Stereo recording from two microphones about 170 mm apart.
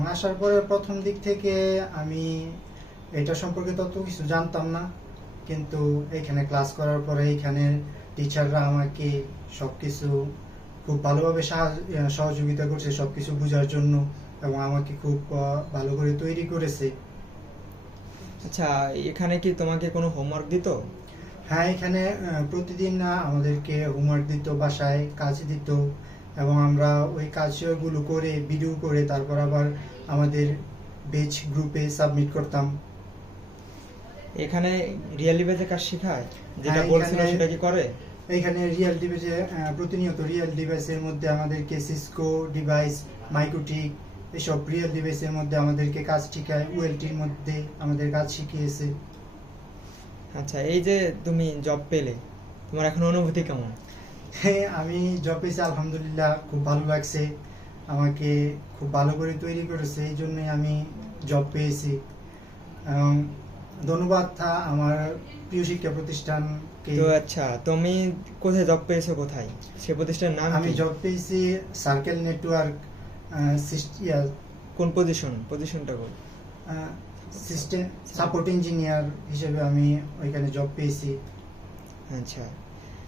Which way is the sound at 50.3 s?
40° right (ahead or behind).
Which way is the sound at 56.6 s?
20° right (ahead or behind).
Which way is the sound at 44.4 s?
20° right (ahead or behind).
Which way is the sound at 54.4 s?
20° right (ahead or behind).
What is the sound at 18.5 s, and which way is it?
Speech, 40° right (ahead or behind).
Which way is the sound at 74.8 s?
45° right (ahead or behind).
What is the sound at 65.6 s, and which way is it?
Speech, 20° right (ahead or behind).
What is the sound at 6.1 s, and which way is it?
A man's voice, 20° right (ahead or behind).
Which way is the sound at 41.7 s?
20° right (ahead or behind).